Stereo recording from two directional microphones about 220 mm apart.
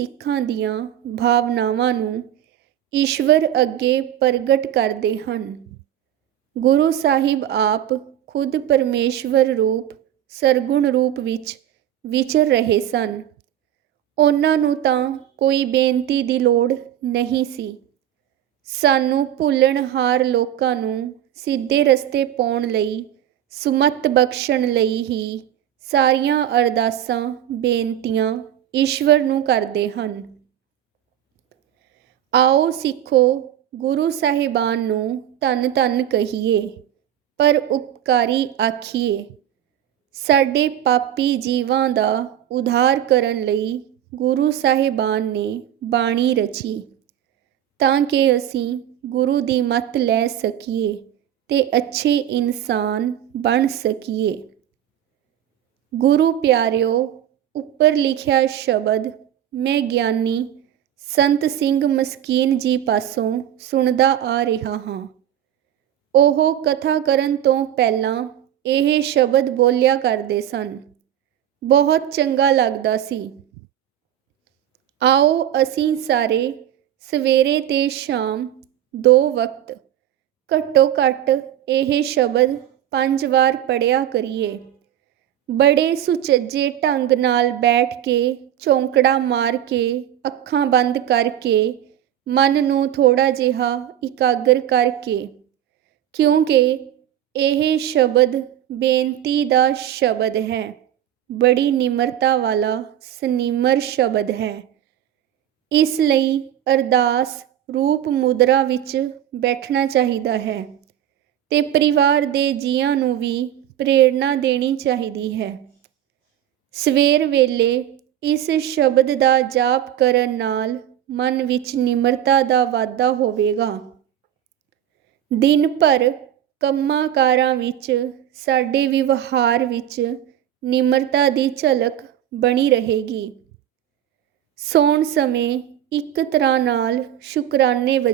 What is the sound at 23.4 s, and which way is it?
A woman's voice, 45° right (ahead or behind).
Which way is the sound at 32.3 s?
50° right (ahead or behind).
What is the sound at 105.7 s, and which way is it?
A woman's voice, 50° right (ahead or behind).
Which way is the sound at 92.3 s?
45° right (ahead or behind).